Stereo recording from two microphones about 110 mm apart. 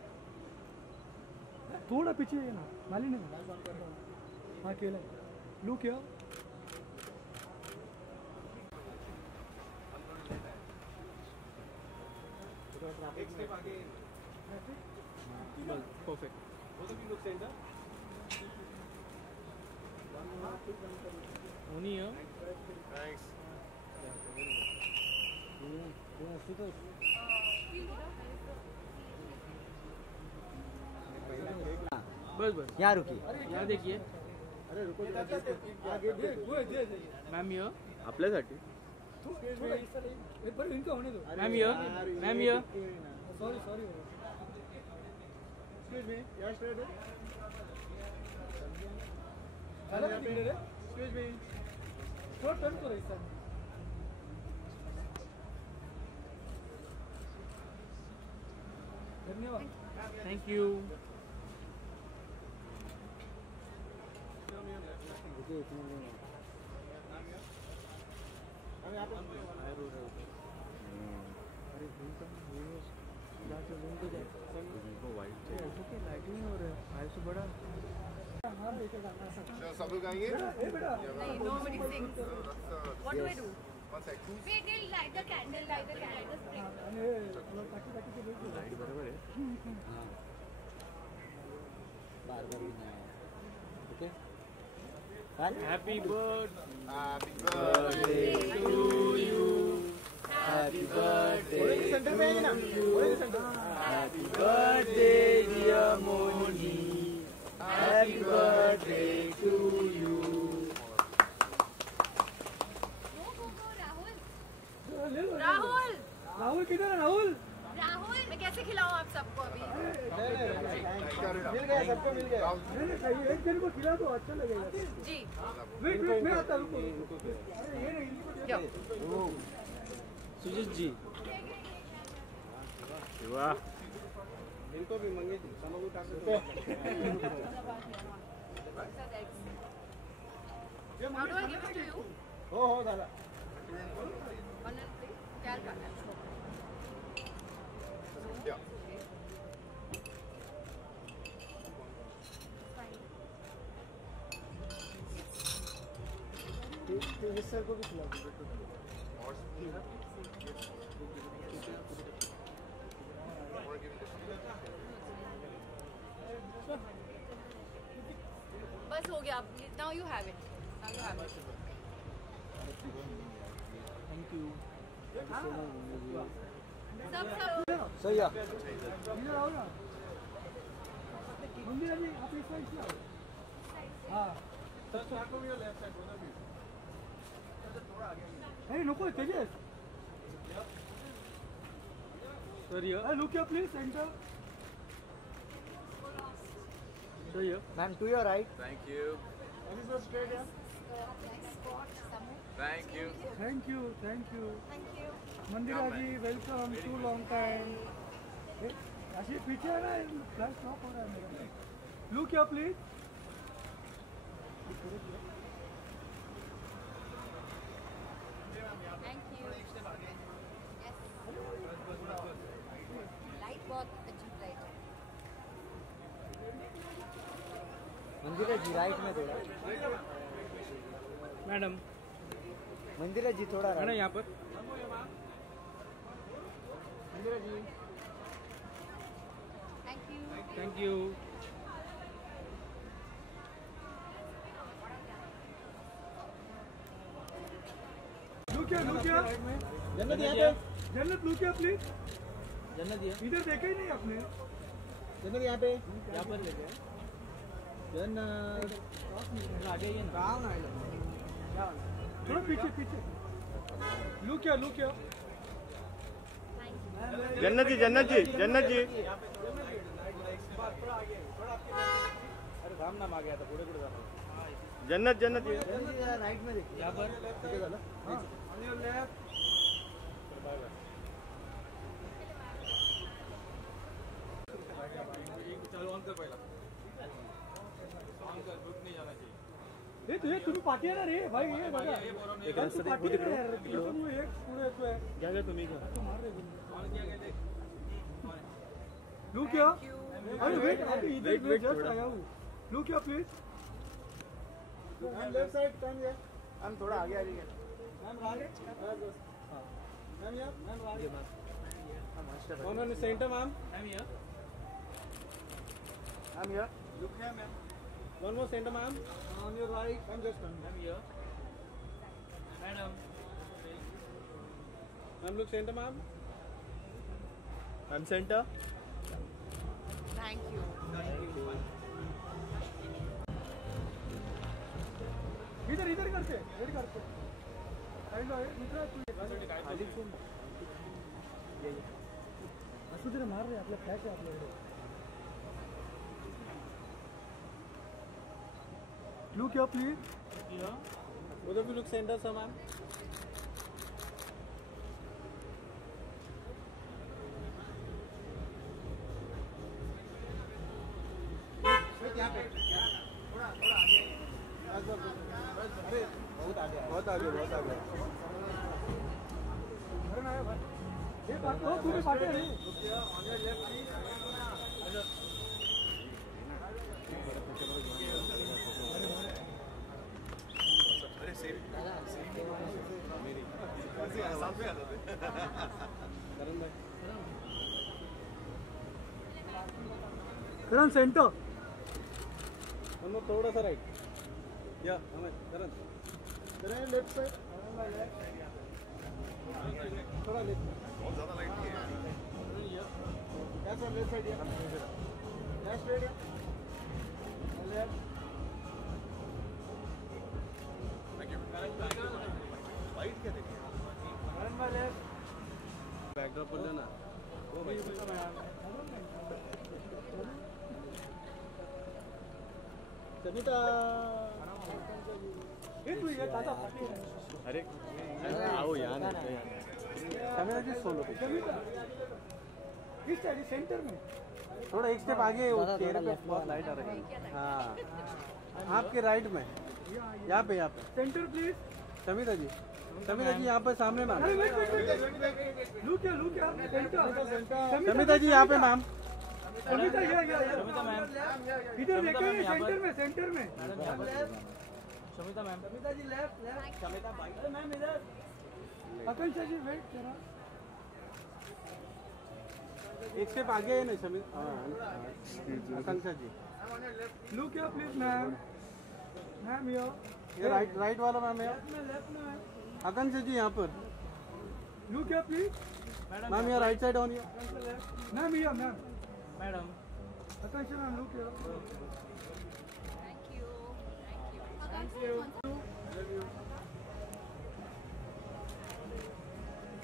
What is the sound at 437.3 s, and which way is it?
A woman's voice, 35° right (ahead or behind).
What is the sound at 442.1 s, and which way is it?
A woman's voice, 40° right (ahead or behind).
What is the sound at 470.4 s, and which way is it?
Speech, 30° right (ahead or behind).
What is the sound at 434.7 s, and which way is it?
A woman's voice, 40° right (ahead or behind).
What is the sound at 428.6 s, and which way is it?
Speech, 10° left (ahead or behind).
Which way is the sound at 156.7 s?
Centre (ahead or behind).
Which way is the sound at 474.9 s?
40° right (ahead or behind).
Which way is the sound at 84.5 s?
30° right (ahead or behind).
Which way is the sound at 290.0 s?
50° left (ahead or behind).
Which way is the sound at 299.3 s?
50° left (ahead or behind).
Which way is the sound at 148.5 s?
5° left (ahead or behind).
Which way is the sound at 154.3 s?
5° right (ahead or behind).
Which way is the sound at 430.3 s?
45° right (ahead or behind).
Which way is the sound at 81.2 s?
10° right (ahead or behind).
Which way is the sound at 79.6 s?
Centre (ahead or behind).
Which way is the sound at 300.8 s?
55° left (ahead or behind).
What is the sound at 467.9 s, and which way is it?
Speech, 40° right (ahead or behind).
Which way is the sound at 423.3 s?
65° left (ahead or behind).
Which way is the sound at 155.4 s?
Centre (ahead or behind).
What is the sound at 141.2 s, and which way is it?
Speech, 5° right (ahead or behind).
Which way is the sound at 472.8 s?
35° right (ahead or behind).